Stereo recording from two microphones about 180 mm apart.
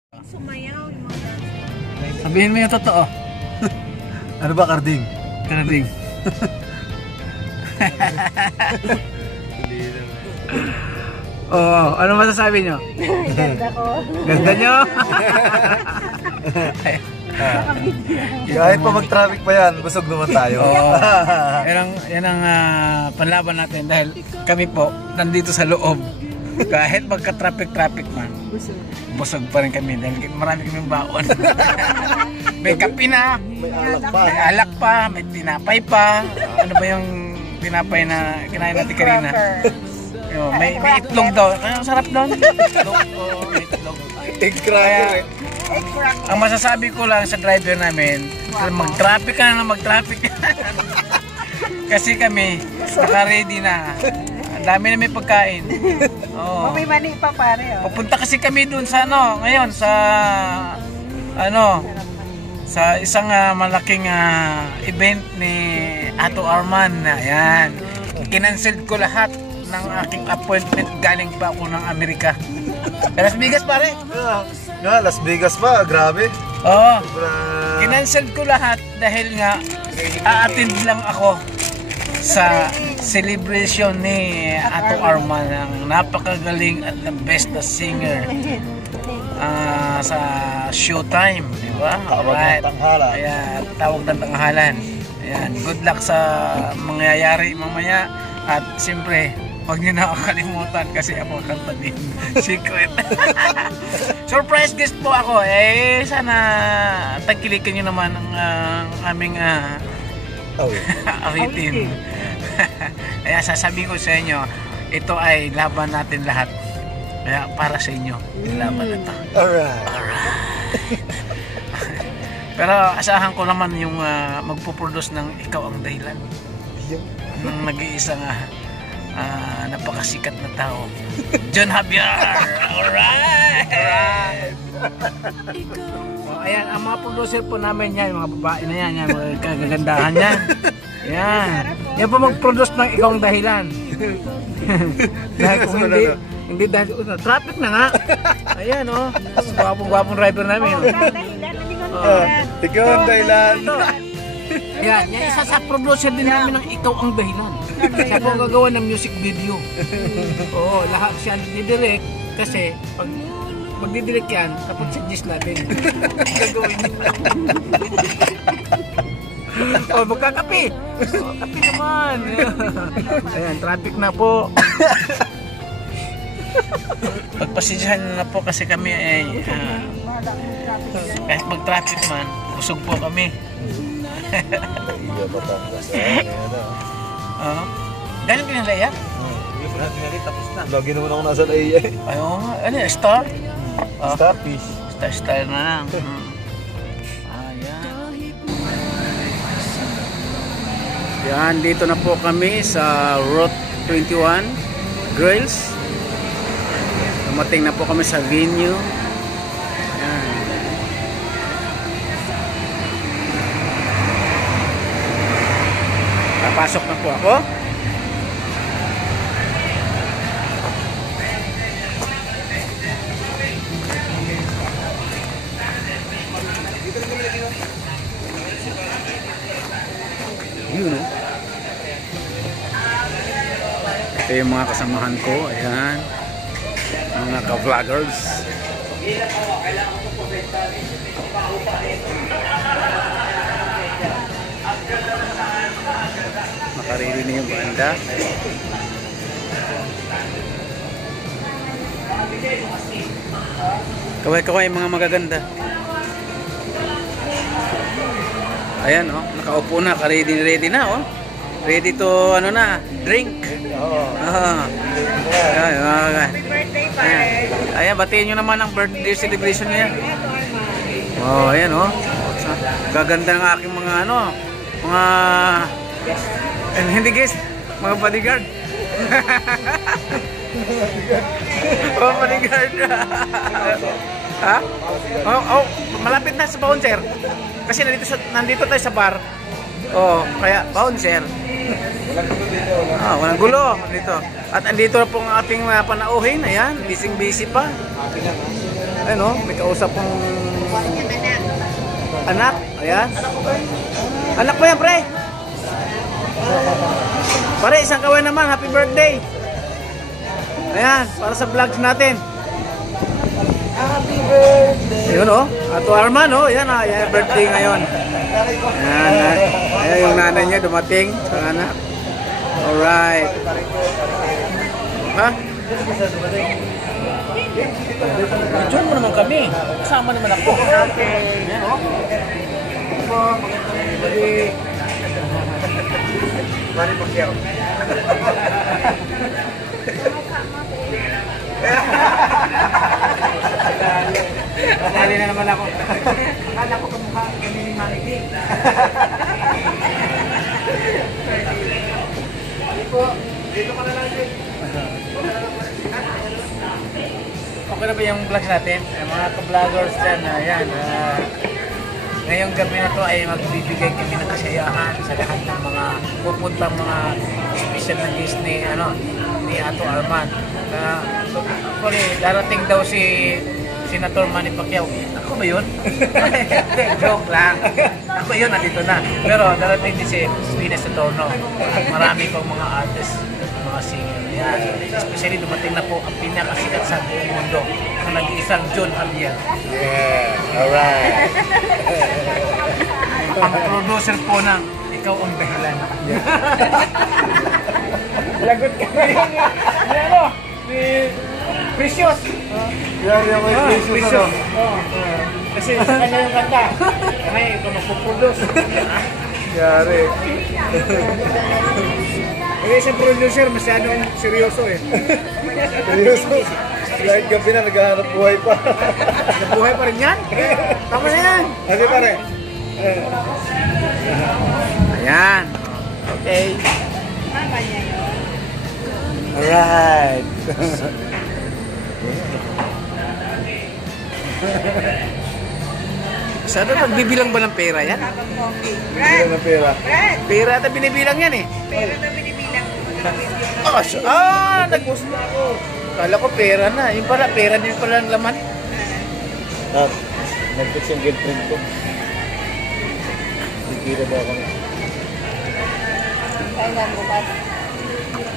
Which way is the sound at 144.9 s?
70° left (ahead or behind).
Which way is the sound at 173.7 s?
15° left (ahead or behind).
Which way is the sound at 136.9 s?
25° left (ahead or behind).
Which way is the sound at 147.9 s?
35° left (ahead or behind).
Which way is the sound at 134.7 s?
15° left (ahead or behind).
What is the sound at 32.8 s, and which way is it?
Speech, 5° right (ahead or behind).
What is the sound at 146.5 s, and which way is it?
Speech, 25° left (ahead or behind).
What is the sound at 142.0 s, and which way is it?
Speech, 15° left (ahead or behind).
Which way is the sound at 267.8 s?
10° left (ahead or behind).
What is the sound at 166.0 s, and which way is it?
Music, 60° left (ahead or behind).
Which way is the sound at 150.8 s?
35° left (ahead or behind).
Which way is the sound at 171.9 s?
5° left (ahead or behind).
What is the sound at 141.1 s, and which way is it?
Speech, 5° left (ahead or behind).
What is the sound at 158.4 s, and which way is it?
Speech, 40° left (ahead or behind).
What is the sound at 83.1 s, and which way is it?
Speech, 5° right (ahead or behind).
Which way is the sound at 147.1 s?
10° left (ahead or behind).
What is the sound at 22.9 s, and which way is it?
A man's voice, 45° left (ahead or behind).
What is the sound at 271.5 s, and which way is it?
Speech, 10° left (ahead or behind).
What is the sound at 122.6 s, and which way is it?
Speech, centre (ahead or behind).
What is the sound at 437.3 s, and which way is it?
Speech, 5° right (ahead or behind).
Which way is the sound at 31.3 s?
90° right.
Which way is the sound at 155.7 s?
30° left (ahead or behind).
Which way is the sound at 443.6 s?
Centre (ahead or behind).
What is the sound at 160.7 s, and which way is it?
Speech, 35° left (ahead or behind).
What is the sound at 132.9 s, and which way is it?
Speech, 45° left (ahead or behind).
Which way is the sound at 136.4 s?
45° left (ahead or behind).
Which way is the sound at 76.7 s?
50° left (ahead or behind).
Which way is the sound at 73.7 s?
30° left (ahead or behind).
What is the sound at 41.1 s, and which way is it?
Speech, centre (ahead or behind).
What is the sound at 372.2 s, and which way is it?
Speech, 5° left (ahead or behind).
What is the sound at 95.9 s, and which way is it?
Speech, centre (ahead or behind).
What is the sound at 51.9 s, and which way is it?
Speech, centre (ahead or behind).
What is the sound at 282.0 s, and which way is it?
Speech, 5° left (ahead or behind).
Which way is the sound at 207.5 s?
15° left (ahead or behind).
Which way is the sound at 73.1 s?
10° left (ahead or behind).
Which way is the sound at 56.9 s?
35° left (ahead or behind).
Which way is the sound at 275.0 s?
10° left (ahead or behind).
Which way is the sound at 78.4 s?
15° left (ahead or behind).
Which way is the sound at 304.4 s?
10° left (ahead or behind).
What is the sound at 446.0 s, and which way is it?
Speech, centre (ahead or behind).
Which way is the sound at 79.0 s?
Centre (ahead or behind).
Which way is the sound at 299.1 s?
10° left (ahead or behind).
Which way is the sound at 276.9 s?
10° left (ahead or behind).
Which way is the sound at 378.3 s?
Centre (ahead or behind).